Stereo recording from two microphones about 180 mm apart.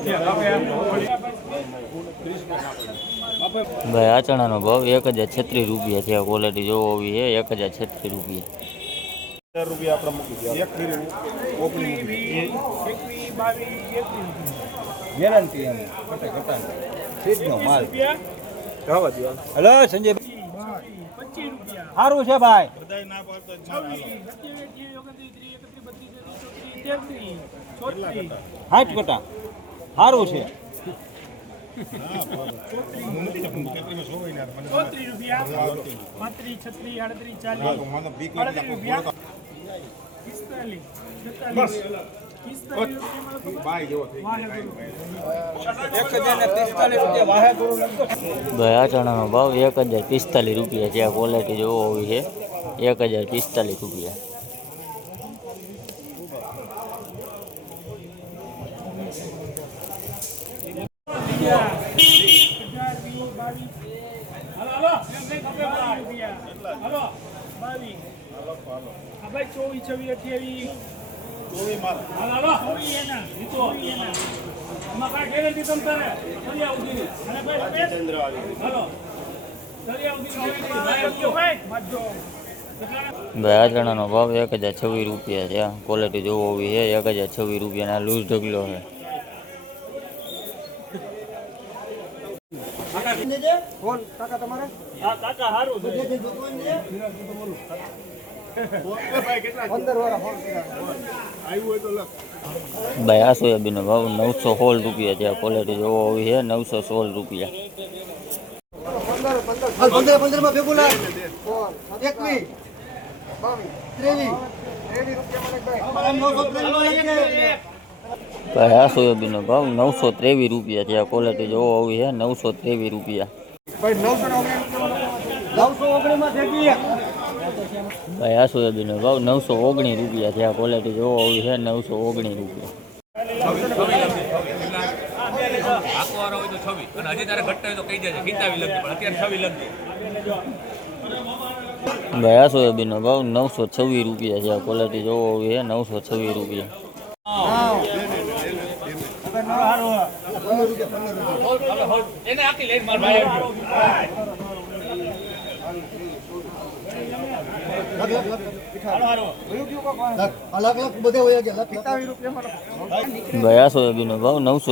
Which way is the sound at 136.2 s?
5° left (ahead or behind).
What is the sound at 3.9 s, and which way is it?
Speech, 15° left (ahead or behind).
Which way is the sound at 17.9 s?
35° right (ahead or behind).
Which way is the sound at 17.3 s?
75° right (ahead or behind).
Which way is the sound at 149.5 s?
15° right (ahead or behind).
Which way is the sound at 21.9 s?
25° right (ahead or behind).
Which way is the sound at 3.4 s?
40° left (ahead or behind).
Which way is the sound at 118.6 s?
20° left (ahead or behind).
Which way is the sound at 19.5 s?
65° right (ahead or behind).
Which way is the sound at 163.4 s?
25° left (ahead or behind).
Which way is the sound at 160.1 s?
20° left (ahead or behind).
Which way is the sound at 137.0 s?
5° left (ahead or behind).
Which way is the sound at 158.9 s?
45° right (ahead or behind).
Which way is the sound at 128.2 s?
20° left (ahead or behind).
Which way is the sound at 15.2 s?
40° right (ahead or behind).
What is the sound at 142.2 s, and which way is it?
Speech, 15° left (ahead or behind).